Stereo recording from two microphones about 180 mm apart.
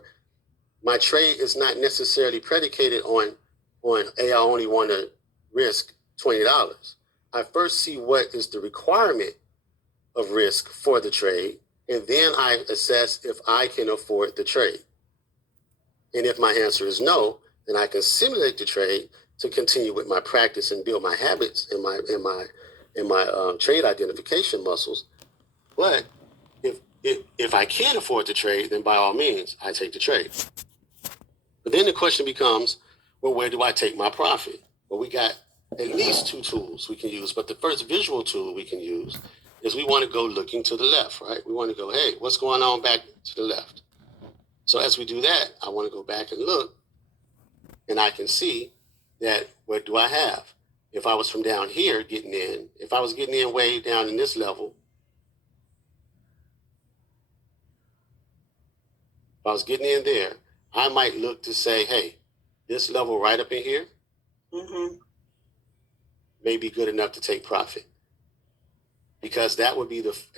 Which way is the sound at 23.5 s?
15° left (ahead or behind).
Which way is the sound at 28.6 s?
35° left (ahead or behind).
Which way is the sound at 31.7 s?
5° left (ahead or behind).